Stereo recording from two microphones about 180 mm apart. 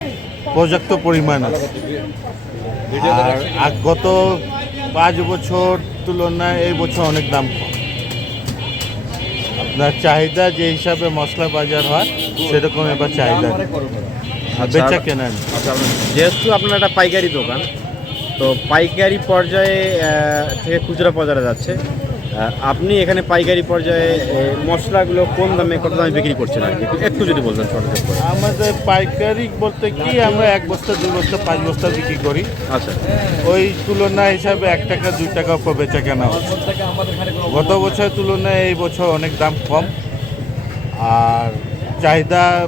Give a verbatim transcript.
পর্যাপ্ত পরিমাণ আছে। আর গত পাঁচ বছর তুলনায় এই বছর অনেক দাম কম। আপনার চাহিদা যে হিসাবে মশলা বাজার হয় সেরকম এবার চাহিদা বেচা কেনা। যেহেতু আপনার একটা পাইকারি দোকান, তো পাইকারি পর্যায়ে থেকে খুচরা বাজারে যাচ্ছে, আপনি এখানে পাইকারি পর্যায়ে মশলাগুলো কোন দামে কত দামে বিক্রি করছেন আর কি একটু যদি বলতেন। আমাদের পাইকারি বলতে কি আমরা এক বস্তা দুই বস্তা পাঁচ বস্তা বিক্রি করি। আচ্ছা, ওই তুলনা হিসাবে এক টাকা দুই টাকা উপর বেচা কেনা হচ্ছে। গত বছরের তুলনায় এই বছর অনেক দাম কম, আর চাহিদা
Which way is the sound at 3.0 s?
Centre (ahead or behind).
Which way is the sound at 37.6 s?
Centre (ahead or behind).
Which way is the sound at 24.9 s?
15° left (ahead or behind).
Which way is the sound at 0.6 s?
Centre (ahead or behind).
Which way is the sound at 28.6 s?
Centre (ahead or behind).